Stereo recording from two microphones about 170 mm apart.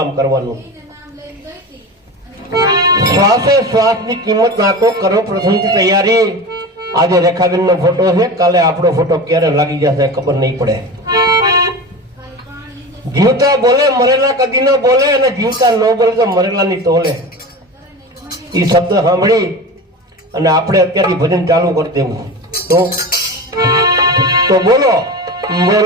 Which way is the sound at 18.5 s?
20° right (ahead or behind).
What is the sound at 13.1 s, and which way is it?
A man's voice, 20° right (ahead or behind).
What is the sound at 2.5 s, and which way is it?
Speech, 20° right (ahead or behind).